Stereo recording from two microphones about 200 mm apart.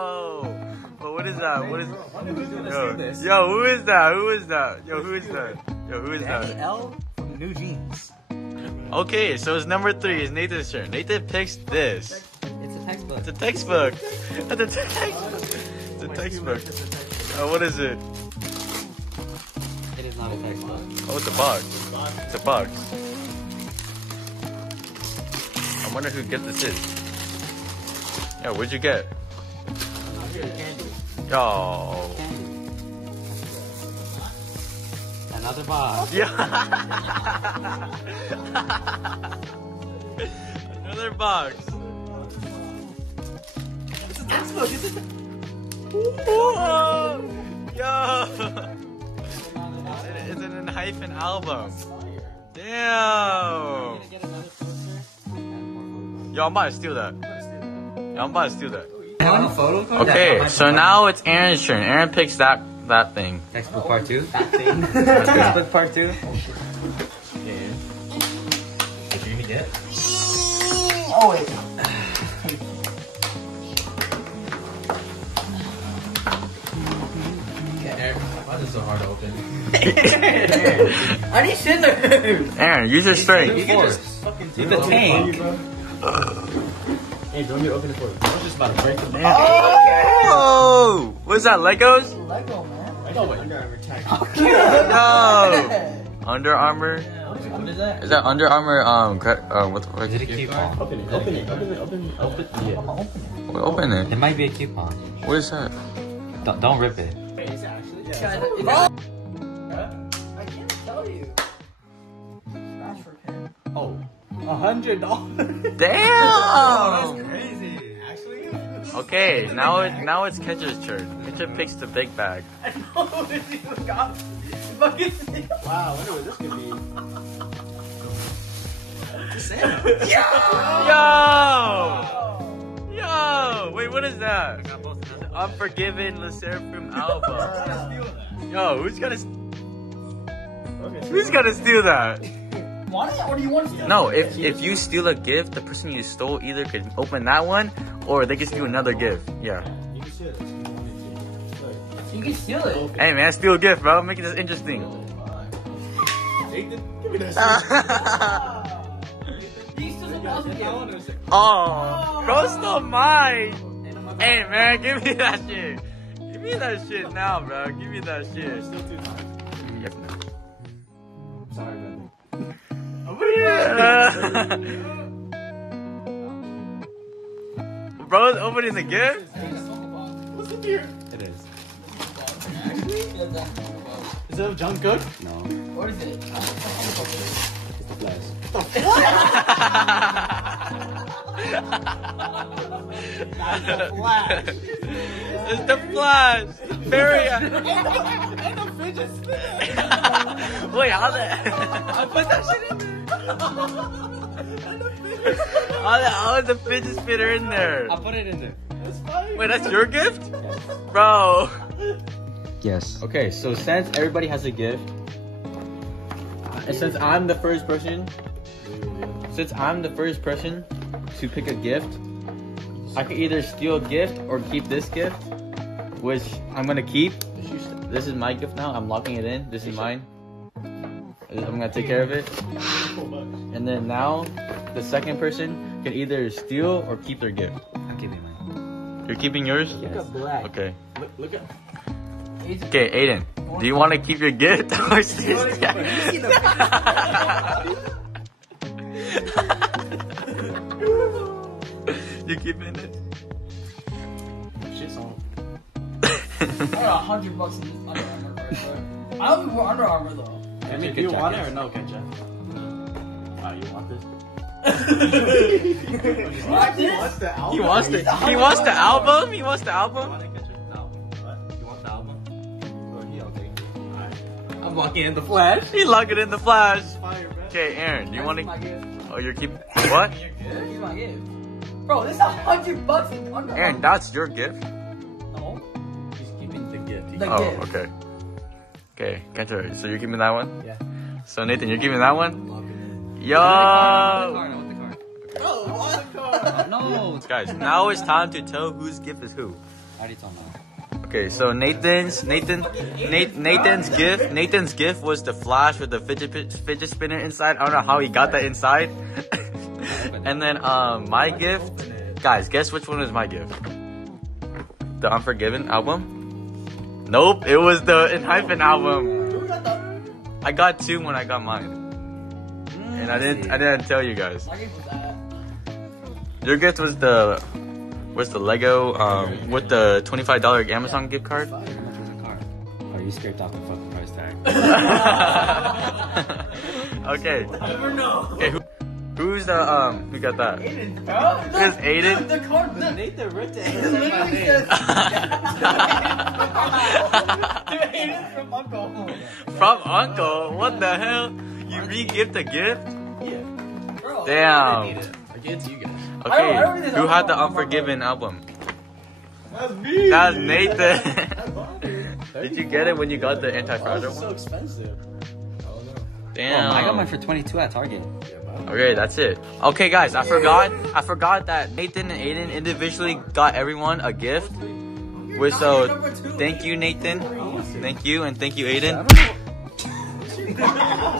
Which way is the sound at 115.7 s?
10° right (ahead or behind).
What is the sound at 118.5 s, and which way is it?
Music, 10° right (ahead or behind).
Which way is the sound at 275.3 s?
15° right (ahead or behind).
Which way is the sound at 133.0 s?
5° right (ahead or behind).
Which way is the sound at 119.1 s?
5° right (ahead or behind).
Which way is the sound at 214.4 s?
Centre (ahead or behind).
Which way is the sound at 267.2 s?
Centre (ahead or behind).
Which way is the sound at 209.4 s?
5° right (ahead or behind).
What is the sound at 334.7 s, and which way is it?
Snicker, 10° right (ahead or behind).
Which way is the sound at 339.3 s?
10° right (ahead or behind).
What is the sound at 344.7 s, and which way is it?
Music, centre (ahead or behind).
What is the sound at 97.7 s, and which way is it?
Speech, 25° right (ahead or behind).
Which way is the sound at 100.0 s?
Centre (ahead or behind).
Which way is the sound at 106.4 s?
50° right (ahead or behind).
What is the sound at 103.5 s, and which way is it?
Speech, 20° right (ahead or behind).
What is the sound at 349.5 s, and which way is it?
Music, 5° right (ahead or behind).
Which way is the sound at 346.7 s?
Centre (ahead or behind).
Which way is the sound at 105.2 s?
25° right (ahead or behind).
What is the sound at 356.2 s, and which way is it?
Music, 5° right (ahead or behind).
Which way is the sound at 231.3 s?
Centre (ahead or behind).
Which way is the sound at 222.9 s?
Centre (ahead or behind).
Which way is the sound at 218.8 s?
Centre (ahead or behind).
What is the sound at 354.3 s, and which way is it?
Speech, 5° right (ahead or behind).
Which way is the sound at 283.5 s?
15° right (ahead or behind).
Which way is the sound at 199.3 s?
Centre (ahead or behind).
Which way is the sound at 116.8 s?
50° right (ahead or behind).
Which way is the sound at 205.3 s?
Centre (ahead or behind).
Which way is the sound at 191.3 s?
Centre (ahead or behind).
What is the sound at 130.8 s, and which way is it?
Speech, 5° right (ahead or behind).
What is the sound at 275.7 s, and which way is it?
A man's voice, centre (ahead or behind).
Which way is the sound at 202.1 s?
50° right (ahead or behind).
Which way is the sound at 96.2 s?
10° right (ahead or behind).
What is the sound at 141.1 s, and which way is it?
Speech, 10° right (ahead or behind).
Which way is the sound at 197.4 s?
50° right (ahead or behind).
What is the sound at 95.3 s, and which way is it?
Music, 15° right (ahead or behind).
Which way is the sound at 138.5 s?
5° right (ahead or behind).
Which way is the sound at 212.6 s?
Centre (ahead or behind).